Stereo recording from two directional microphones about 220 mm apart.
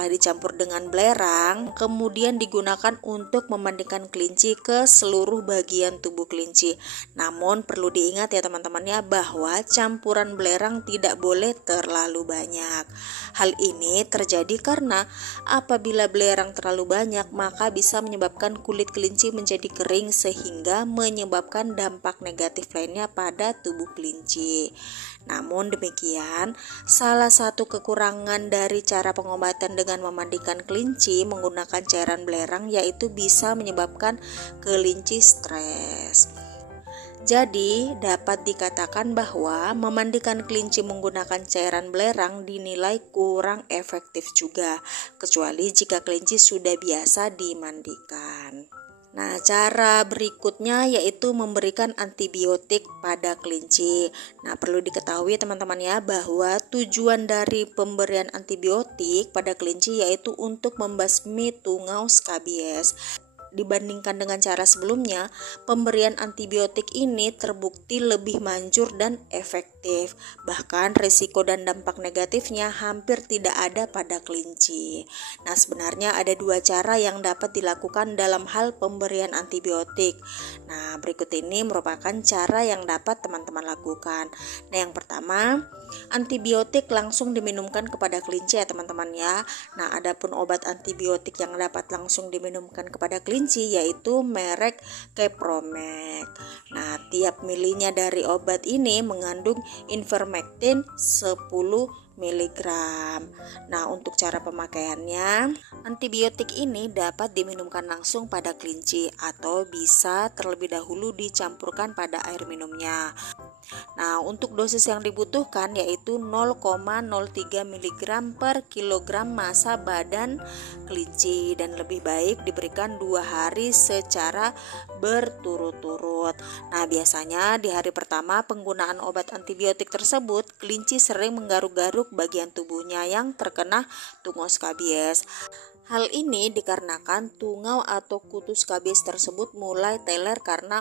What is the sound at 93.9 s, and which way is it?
Speech, 30° right (ahead or behind).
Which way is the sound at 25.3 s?
35° right (ahead or behind).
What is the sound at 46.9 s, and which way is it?
A woman's voice, 30° right (ahead or behind).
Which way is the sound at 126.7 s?
50° right (ahead or behind).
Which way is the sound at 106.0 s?
45° right (ahead or behind).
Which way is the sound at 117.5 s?
50° right (ahead or behind).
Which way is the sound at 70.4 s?
35° right (ahead or behind).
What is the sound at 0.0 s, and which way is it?
A woman's voice, 35° right (ahead or behind).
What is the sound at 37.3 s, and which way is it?
A woman's voice, 30° right (ahead or behind).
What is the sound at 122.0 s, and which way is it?
A woman's voice, 50° right (ahead or behind).